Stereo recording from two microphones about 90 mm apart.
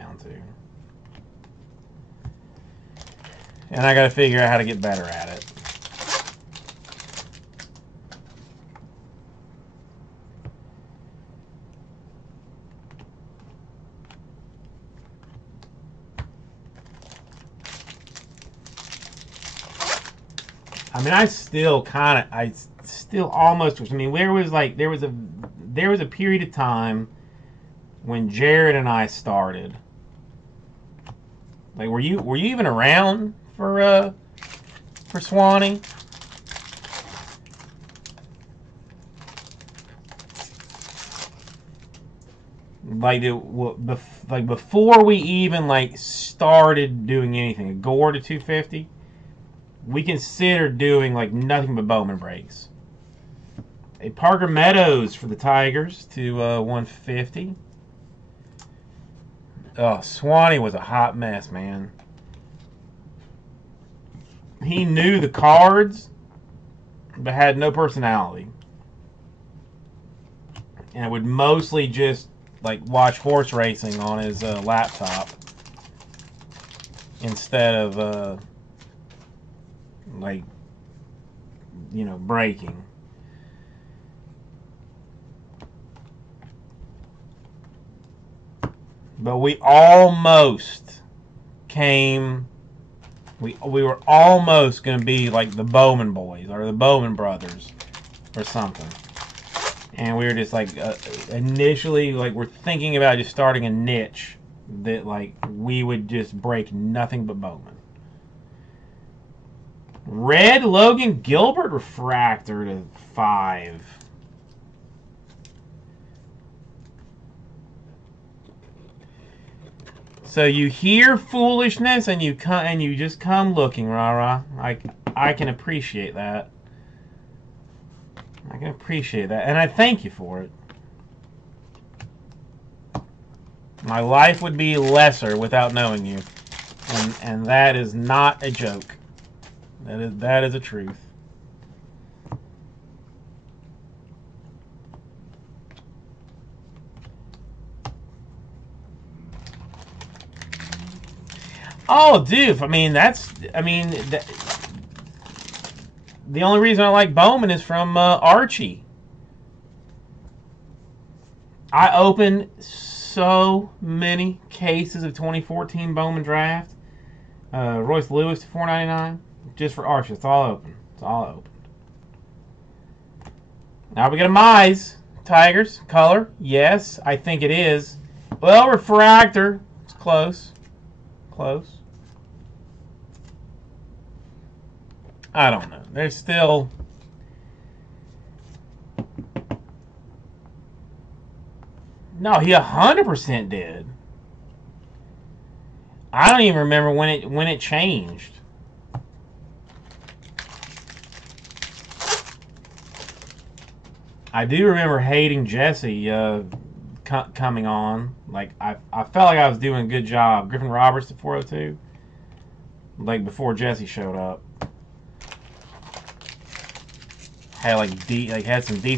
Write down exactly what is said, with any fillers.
down to. And I got to figure out how to get better at it. I mean, I still kind of, I still almost, I mean, there was like, there was a, there was a period of time when Jared and I started. Like, were you, were you even around for, uh, for Swanee? Like, it, like before we even like started doing anything, a Gore to two fifty. We considered doing like nothing but Bowman breaks. A Parker Meadows for the Tigers to uh, one fifty. Oh, Swanee was a hot mess, man. He knew the cards, but had no personality. And would mostly just like watch horse racing on his uh, laptop instead of uh, like, you know, breaking. But we almost came, we we were almost going to be like the Bowman boys or the Bowman brothers or something. And we were just like, uh, initially, like, we're thinking about just starting a niche that, like, we would just break nothing but Bowman. Red Logan Gilbert refractor to five. So you hear foolishness and you come and you just come looking, rah-rah. I I can appreciate that. I can appreciate that, and I thank you for it. My life would be lesser without knowing you, and and that is not a joke. That is that is a truth. Oh, dude! I mean, that's I mean, that, the only reason I like Bowman is from uh, Archie. I opened so many cases of twenty fourteen Bowman draft. Uh, Royce Lewis to four ninety-nine. Just for Archie. It's all open. It's all open. Now we get a Mize. Tigers. Color. Yes, I think it is. Well, refractor. It's close. Close. I don't know. There's still... No, he one hundred percent did. I don't even remember when it when it changed. I do remember hating Jesse uh, co coming on. Like, I, I felt like I was doing a good job. Griffin Roberts to four oh two. Like, before Jesse showed up. Had, like, de like had some decent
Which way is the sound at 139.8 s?
15° left (ahead or behind).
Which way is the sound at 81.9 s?
5° left (ahead or behind).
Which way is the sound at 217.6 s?
10° left (ahead or behind).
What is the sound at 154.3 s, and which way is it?
Crumpling, 5° right (ahead or behind).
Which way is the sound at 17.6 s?
Centre (ahead or behind).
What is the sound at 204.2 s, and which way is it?
Speech, 5° left (ahead or behind).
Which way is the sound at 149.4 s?
10° right (ahead or behind).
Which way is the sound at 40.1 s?
5° right (ahead or behind).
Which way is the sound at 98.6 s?
5° right (ahead or behind).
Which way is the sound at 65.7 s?
10° left (ahead or behind).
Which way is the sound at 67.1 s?
10° left (ahead or behind).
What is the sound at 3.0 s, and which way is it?
Coin, 5° right (ahead or behind).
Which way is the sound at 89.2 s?
10° left (ahead or behind).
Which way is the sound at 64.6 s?
5° left (ahead or behind).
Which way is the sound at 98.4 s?
10° left (ahead or behind).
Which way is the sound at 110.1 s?
10° left (ahead or behind).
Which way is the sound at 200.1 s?
5° right (ahead or behind).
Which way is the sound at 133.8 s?
10° left (ahead or behind).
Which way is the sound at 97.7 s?
5° right (ahead or behind).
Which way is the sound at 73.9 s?
Centre (ahead or behind).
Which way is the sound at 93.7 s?
5° left (ahead or behind).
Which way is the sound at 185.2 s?
15° left (ahead or behind).